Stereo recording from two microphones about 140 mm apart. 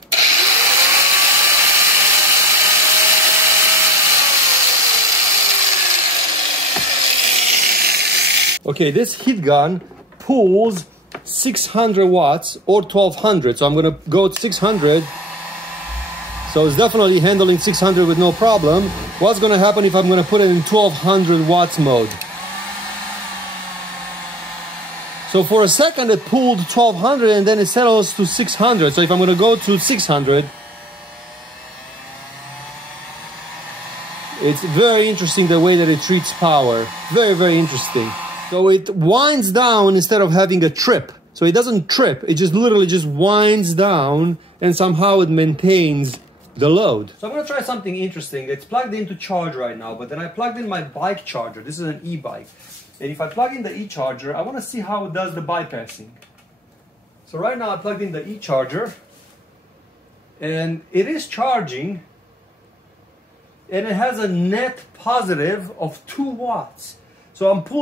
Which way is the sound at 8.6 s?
40° right (ahead or behind).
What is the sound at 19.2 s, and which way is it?
Speech, 35° right (ahead or behind).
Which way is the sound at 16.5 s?
35° right (ahead or behind).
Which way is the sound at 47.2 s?
10° left (ahead or behind).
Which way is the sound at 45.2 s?
40° right (ahead or behind).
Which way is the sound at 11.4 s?
40° right (ahead or behind).